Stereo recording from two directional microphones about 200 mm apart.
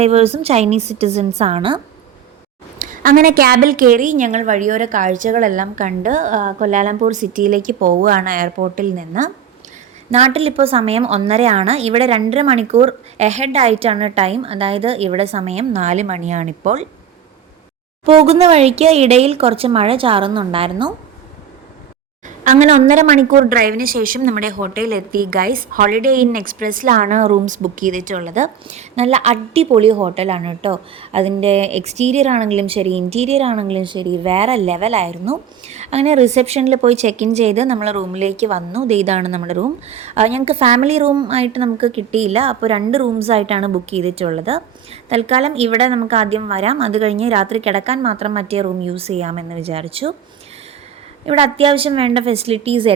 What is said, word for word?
ഡ്രൈവേഴ്സും Chinese citizens ആണ്. അങ്ങനെ ക്യാബിൽ കയറി ഞങ്ങൾ വഴിയോര കാഴ്ചകളെല്ലാം കണ്ട് കൊലാലംപൂർ സിറ്റിയിലേക്ക് പോവുകയാണ് എയർപോർട്ടിൽ നിന്ന്. നാട്ടിലിപ്പോൾ സമയം ഒന്നരയാണ്. ഇവിടെ രണ്ടര മണിക്കൂർ എഹെഡ് ആയിട്ടാണ് ടൈം. അതായത് ഇവിടെ സമയം നാല് മണിയാണിപ്പോൾ. പോകുന്ന വഴിക്ക് ഇടയിൽ കുറച്ച് മഴ ചാറുന്നുണ്ടായിരുന്നു. അങ്ങനെ ഒന്നര മണിക്കൂർ ഡ്രൈവിന് ശേഷം നമ്മുടെ ഹോട്ടലിൽ എത്തി guys. Holiday Inn എക്സ്പ്രസ്സിലാണ് rooms book ചെയ്തിട്ടുള്ളത്. നല്ല അടിപൊളി ഹോട്ടലാണ് കേട്ടോ. അതിൻ്റെ എക്സ്റ്റീരിയർ ആണെങ്കിലും ശരി ഇൻറ്റീരിയർ ആണെങ്കിലും ശരി വേറെ ലെവലായിരുന്നു. അങ്ങനെ റിസപ്ഷനിൽ പോയി ചെക്ക് ഇൻ ചെയ്ത് നമ്മൾ റൂമിലേക്ക് വന്നു. ഇതാണ് നമ്മുടെ റൂം. ഞങ്ങൾക്ക് ഫാമിലി റൂം ആയിട്ട് നമുക്ക് കിട്ടിയില്ല. അപ്പോൾ രണ്ട് റൂംസ് ആയിട്ടാണ് ബുക്ക് ചെയ്തിട്ടുള്ളത്. തൽക്കാലം ഇവിടെ നമുക്ക് ആദ്യം വരാം, അത് കഴിഞ്ഞ് രാത്രി കിടക്കാൻ മാത്രം മറ്റേ റൂം യൂസ് ചെയ്യാമെന്ന് വിചാരിച്ചു. ഇവിടെ അത്യാവശ്യം വേണ്ട ഫെസിലിറ്റീസ്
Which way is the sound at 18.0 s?
30° right (ahead or behind).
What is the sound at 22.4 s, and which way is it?
A woman's voice, 35° right (ahead or behind).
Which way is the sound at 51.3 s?
30° right (ahead or behind).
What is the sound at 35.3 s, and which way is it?
A woman's voice, 30° right (ahead or behind).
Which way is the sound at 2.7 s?
40° right (ahead or behind).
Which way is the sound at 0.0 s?
30° right (ahead or behind).